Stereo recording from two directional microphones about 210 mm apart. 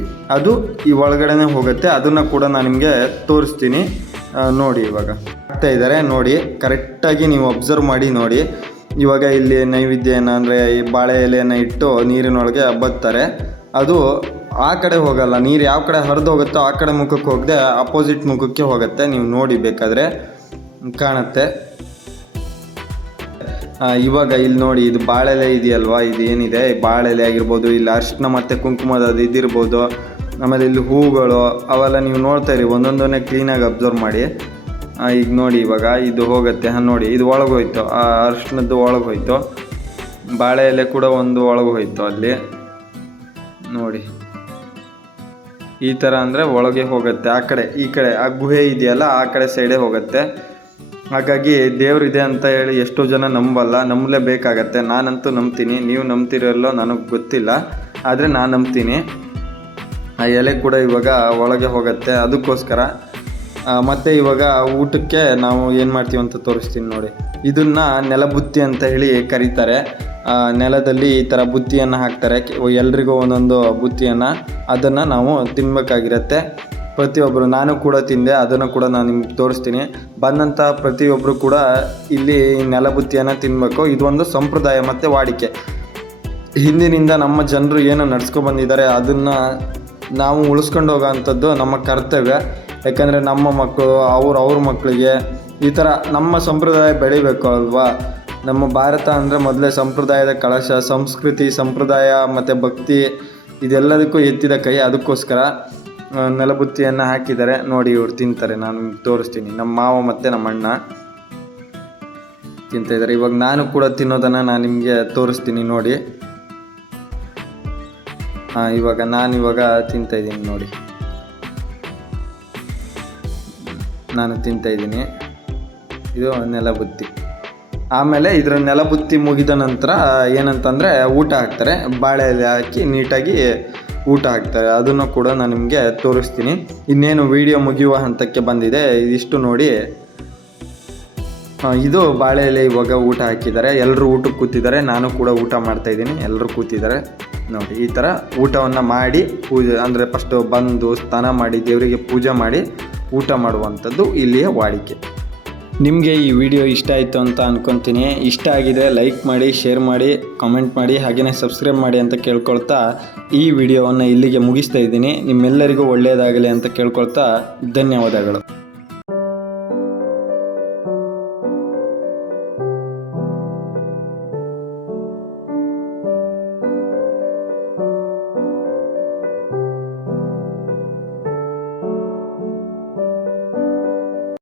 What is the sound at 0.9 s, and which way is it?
A man's voice, 15° right (ahead or behind).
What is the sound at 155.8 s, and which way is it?
Speech, 40° right (ahead or behind).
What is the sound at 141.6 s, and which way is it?
Speech, 20° right (ahead or behind).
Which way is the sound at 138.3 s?
20° right (ahead or behind).